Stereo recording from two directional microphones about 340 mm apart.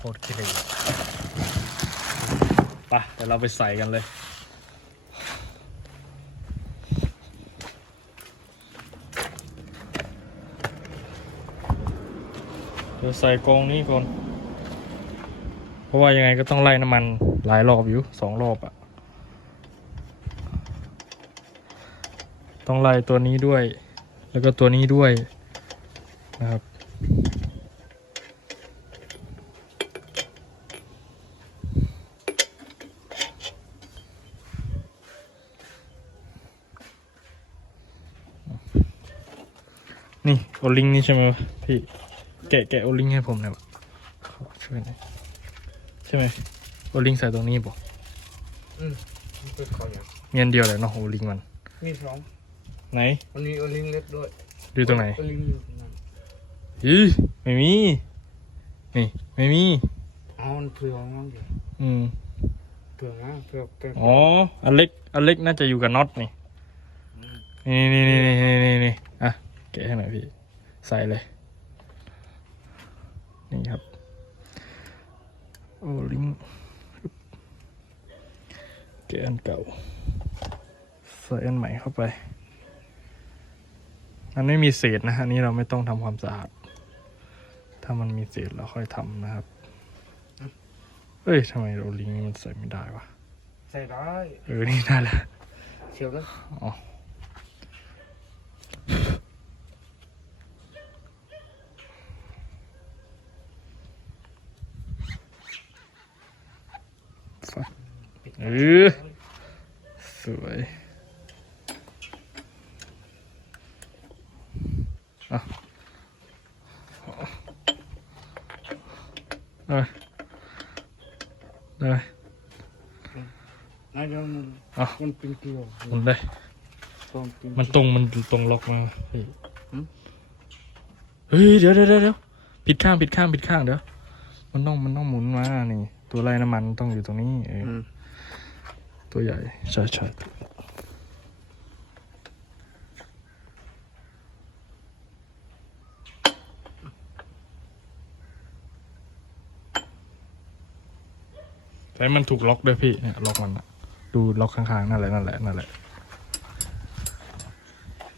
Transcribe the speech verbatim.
โคตรเท่ไปเดี๋ยวเราไปใส่กันเลยเดี๋ยวใส่กองนี้ก่อนเพราะว่ายังไงก็ต้องไล่น้ำมันหลายรอบอยู่สองรอบอะต้องไล่ตัวนี้ด้วยแล้วก็ตัวนี้ด้วยนะครับนี่โอลิงนี่ใช่ไหมพี่แกะแกะโอลิงให้ผมหน่อยขอช่วยหน่อยใช่ไหมโอลิงใส่ตรงนี้บ่อืมเป็นขออย่างเงี้ยเดียวเลยเนาะโอลิงมันมีสองไหนมันมีโอลิงเล็กด้วยดูตรงไหนโอลิงอยู่ตรงนั้นอีไม่มีนี่ไม่มีอ๋อมันเผื่องั้นอยู่อืมเผื่อนะเผื่อเผื่ออ๋ออันเล็กอันเล็กน่าจะอยู่กับน็อตนี่นี่นี่นี่นี่นี่นี่อ่ะแกะให้หน่อยพี่ใส่เลยนี่ครับโอลิงแกะอันเก่าใส่อันใหม่เข้าไปมันไม่มีเศษนะฮะนี่เราไม่ต้องทำความสะอาดถ้ามันมีเศษเราค่อยทำนะครับเอ้ยทำไมโอลิงมันใส่ไม่ได้วะใส่ได้เออนี่ได้แล้วเชียวแล้วอ๋อเออสวยอ่ะเออได้อ่ะมันเป็นเกลียวมันได้มันตรงมันตรงล็อกมาเฮ้ยเดี๋ยวเดี๋ยวเดี๋ยวผิดข้างผิดข้างผิดข้างเดี๋ยวมันต้องมันต้องหมุนมานี่ตัวไล่น้ำมันต้องอยู่ตรงนี้เออตัวใหญ่ใช่ใช่แต่มันถูกล็อกด้วยพี่เนี่ยล็อกมันอะดูล็อกข้างๆนั่นแหละนั่นแหละนั่นแหละ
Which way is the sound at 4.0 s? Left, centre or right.
Centre.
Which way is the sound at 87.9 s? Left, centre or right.
Centre.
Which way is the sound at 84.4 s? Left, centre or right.
Centre.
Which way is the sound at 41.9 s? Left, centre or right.
Centre.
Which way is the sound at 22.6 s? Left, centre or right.
Centre.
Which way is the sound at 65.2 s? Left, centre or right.
Centre.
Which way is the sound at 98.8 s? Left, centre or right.
Centre.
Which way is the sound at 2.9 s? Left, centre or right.
Centre.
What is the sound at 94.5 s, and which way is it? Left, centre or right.
Speech, centre.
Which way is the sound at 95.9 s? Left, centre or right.
Centre.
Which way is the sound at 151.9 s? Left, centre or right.
Left.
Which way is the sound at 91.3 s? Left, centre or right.
Centre.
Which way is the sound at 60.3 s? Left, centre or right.
Left.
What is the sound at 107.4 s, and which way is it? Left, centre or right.
Dog, centre.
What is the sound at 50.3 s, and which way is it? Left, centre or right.
Speech, centre.